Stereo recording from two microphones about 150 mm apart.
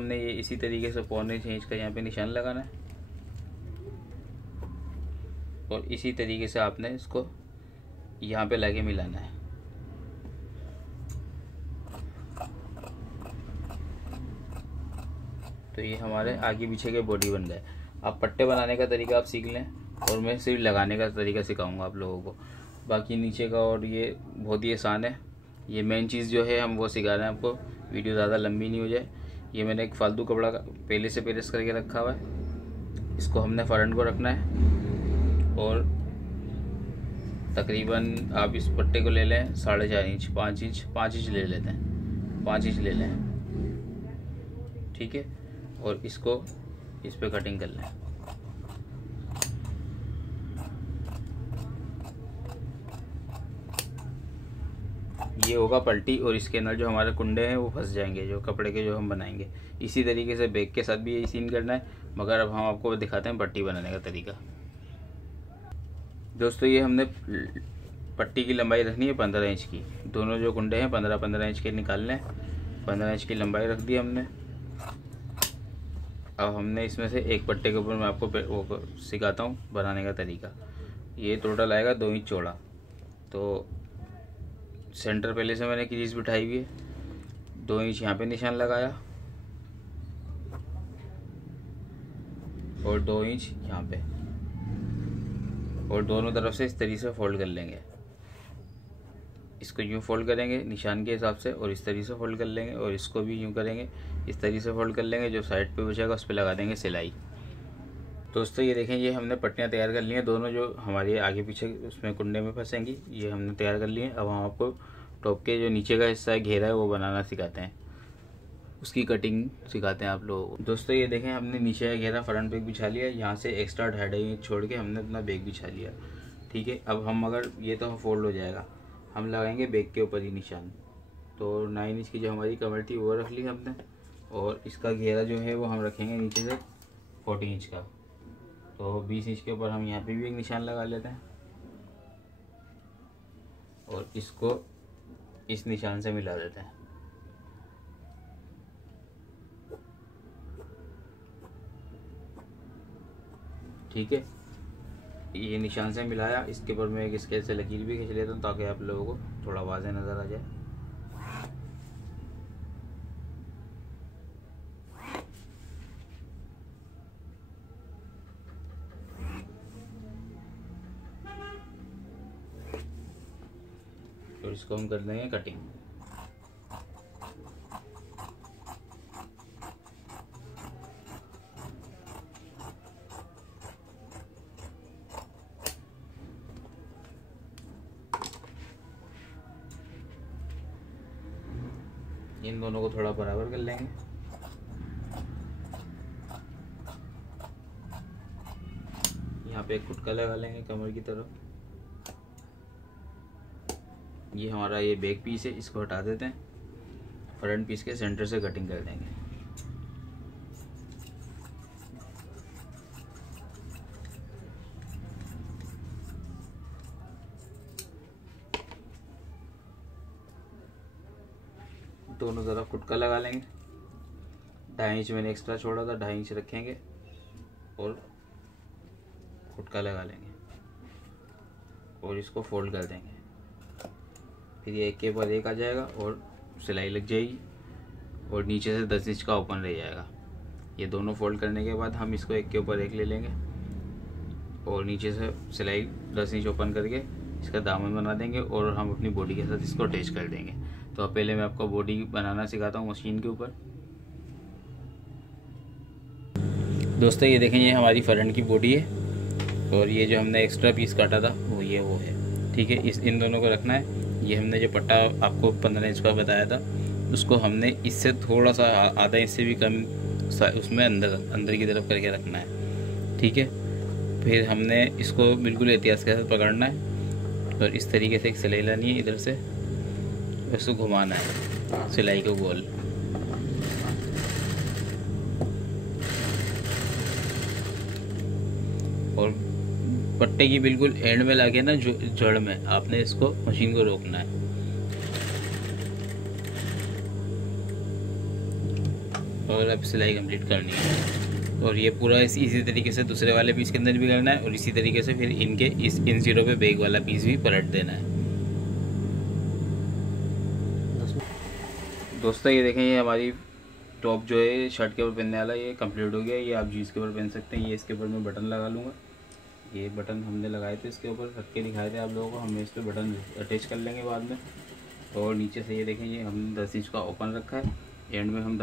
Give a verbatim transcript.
हमने ये इसी तरीके से पौने छः इंच का यहाँ पे निशान लगाना है और इसी तरीके से आपने इसको यहाँ पे लाके मिलाना है। तो ये हमारे आगे पीछे के बॉडी बन गए। आप पट्टे बनाने का तरीका आप सीख लें और मैं सिर्फ लगाने का तरीका सिखाऊंगा आप लोगों को। बाकी नीचे का और ये बहुत ही आसान है। ये मेन चीज़ जो है हम वो सिखा रहे हैं आपको, वीडियो ज़्यादा लंबी नहीं हो जाए। ये मैंने एक फालतू कपड़ा पहले से प्रेस करके रखा हुआ है, इसको हमने फ्रंट को रखना है और तकरीबन आप इस पट्टे को ले लें साढ़े चार इंच पाँच इंच पाँच इंच ले लेते हैं, पाँच इंच ले लें, ठीक है। और इसको इस पे कटिंग कर लें। ये होगा पलटी और इसके अंदर जो हमारे कुंडे हैं वो फंस जाएंगे जो कपड़े के जो हम बनाएंगे। इसी तरीके से बैग के साथ भी यही सीन करना है, मगर अब हम आपको दिखाते हैं पट्टी बनाने का तरीका। दोस्तों ये हमने पट्टी की लंबाई रखनी है पंद्रह इंच की। दोनों जो कुंडे हैं पंद्रह पंद्रह इंच के निकालने हैं। पंद्रह इंच की लंबाई रख दी हमने। अब हमने इसमें से एक पट्टे के ऊपर मैं आपको वो सिखाता हूँ बनाने का तरीका। ये टोटल आएगा दो इंच चौड़ा। तो सेंटर पहले से मैंने क्रीज बिठाई हुई है, दो इंच यहाँ पे निशान लगाया और दो इंच यहाँ पे, और दोनों तरफ से इस तरीके से फोल्ड कर लेंगे। इसको यूँ फोल्ड करेंगे निशान के हिसाब से और इस तरीके से फोल्ड कर लेंगे और इसको भी यूँ करेंगे इस तरीके से फोल्ड कर लेंगे। जो साइड पे बचेगा उस पर लगा देंगे सिलाई। दोस्तों ये देखें, ये हमने पट्टियाँ तैयार कर ली हैं। दोनों जो हमारे आगे पीछे उसमें कुंडे में फंसेंगी ये हमने तैयार कर लिए हैं। अब हम आपको टॉप के जो नीचे का हिस्सा है घेरा है वो बनाना सिखाते हैं, उसकी कटिंग सिखाते हैं आप लोगों को। दोस्तों ये देखें, हमने नीचे का घेरा फ्रंट बैग बिछा लिया। यहाँ से एक्स्ट्रा ढाई इंच छोड़ के हमने अपना बैग बिछा लिया, ठीक है। अब हम अगर ये तो फोल्ड हो जाएगा, हम लगाएंगे बैग के ऊपर ही निशान। तो नाइन इंच की जो हमारी कमर थी वो रख ली हमने और इसका घेरा जो है वो हम रखेंगे नीचे से फोर्टी इंच का। तो बीस इंच के ऊपर हम यहाँ पे भी एक निशान लगा लेते हैं और इसको इस निशान से मिला देते हैं। ठीक है, ये निशान से मिलाया। इसके ऊपर मैं एक स्केल से लकीर भी खींच लेता हूँ ताकि आप लोगों को थोड़ा वाज़ेह नज़र आ जाए। तो इसको हम कर देंगे कटिंग। इन दोनों को थोड़ा बराबर कर लेंगे। यहाँ पे एक कुटका लगा लेंगे कमर की तरफ। ये हमारा ये बैक पीस है, इसको हटा देते हैं। फ्रंट पीस के सेंटर से कटिंग कर देंगे। दोनों तरफ कुटका लगा लेंगे। ढाई इंच मैंने एक्स्ट्रा छोड़ा था, ढाई इंच रखेंगे और कुटका लगा लेंगे और इसको फोल्ड कर देंगे। फिर ये एक के बाद एक आ जाएगा और सिलाई लग जाएगी और नीचे से दस इंच का ओपन रह जाएगा। ये दोनों फोल्ड करने के बाद हम इसको एक के ऊपर एक ले लेंगे और नीचे से सिलाई दस इंच ओपन करके इसका दामन बना देंगे और हम अपनी बॉडी के साथ इसको अटैच कर देंगे। तो अब पहले मैं आपको बॉडी बनाना सिखाता हूँ मशीन के ऊपर। दोस्तों ये देखें, ये हमारी फ्रंट की बॉडी है और ये जो हमने एक्स्ट्रा पीस काटा था वो ये वो है। ठीक है, इस इन दोनों को रखना है। ये हमने जो पट्टा आपको पंद्रह इंच का बताया था उसको हमने इससे थोड़ा सा आधा इंच से भी कम उसमें अंदर अंदर की तरफ करके रखना है। ठीक है, फिर हमने इसको बिल्कुल एहतियात के साथ पकड़ना है और इस तरीके से एक सिलाई लानी है, इधर से इसको घुमाना है सिलाई को गोल। और पट्टे की बिल्कुल एंड में लाके ना जो जड़ में आपने इसको मशीन को रोकना है। और अब सिलाई कंप्लीट करनी है और ये पूरा इसी इसी तरीके से दूसरे वाले पीस के अंदर भी करना है और इसी तरीके से फिर इनके इस इन जीरो पे बैक वाला पीस भी पलट देना है। दोस्तों ये देखें, ये हमारी टॉप जो है शर्ट के ऊपर पहनने वाला ये कंप्लीट हो गया। ये आप जीन्स के ऊपर पहन सकते हैं। ये इसके ऊपर मैं बटन लगा लूँगा। ये बटन हमने लगाए थे, इसके ऊपर रख के दिखाए थे आप लोगों को। हमें इस पर बटन अटैच कर लेंगे बाद में। और नीचे से ये देखें, ये हमने दस इंच का ओपन रखा है। एंड में हम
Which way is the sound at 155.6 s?
15° right (ahead or behind).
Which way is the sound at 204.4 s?
40° right (ahead or behind).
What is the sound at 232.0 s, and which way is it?
Speech, 10° right (ahead or behind).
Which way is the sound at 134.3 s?
Centre (ahead or behind).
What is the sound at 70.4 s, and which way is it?
Speech, 5° left (ahead or behind).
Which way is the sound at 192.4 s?
20° right (ahead or behind).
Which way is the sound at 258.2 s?
65° right (ahead or behind).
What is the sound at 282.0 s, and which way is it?
Speech, 80° right.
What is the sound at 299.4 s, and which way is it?
A man's voice, 90° right.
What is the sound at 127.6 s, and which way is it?
Speech, 15° right (ahead or behind).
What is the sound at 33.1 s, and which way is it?
Speech, 20° left (ahead or behind).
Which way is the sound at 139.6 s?
25° left (ahead or behind).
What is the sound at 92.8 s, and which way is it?
Speech, 30° left (ahead or behind).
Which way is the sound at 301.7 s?
90° right.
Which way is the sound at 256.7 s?
65° right (ahead or behind).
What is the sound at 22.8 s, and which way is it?
Speech, 30° left (ahead or behind).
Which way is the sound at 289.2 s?
90° right.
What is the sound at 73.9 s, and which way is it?
Speech, 10° left (ahead or behind).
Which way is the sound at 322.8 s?
25° left (ahead or behind).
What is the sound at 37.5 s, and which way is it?
Speech, 5° left (ahead or behind).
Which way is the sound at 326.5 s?
15° left (ahead or behind).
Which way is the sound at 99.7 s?
Centre (ahead or behind).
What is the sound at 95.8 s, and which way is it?
Speech, 15° left (ahead or behind).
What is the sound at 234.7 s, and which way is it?
Speech, 15° right (ahead or behind).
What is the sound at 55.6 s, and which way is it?
Speech, 20° left (ahead or behind).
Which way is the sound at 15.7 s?
20° left (ahead or behind).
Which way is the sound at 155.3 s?
Centre (ahead or behind).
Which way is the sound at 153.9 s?
25° left (ahead or behind).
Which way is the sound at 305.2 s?
90° right.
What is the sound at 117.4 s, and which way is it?
Speech, 10° left (ahead or behind).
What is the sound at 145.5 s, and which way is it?
Speech, 25° left (ahead or behind).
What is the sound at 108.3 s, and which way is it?
Speech, 5° left (ahead or behind).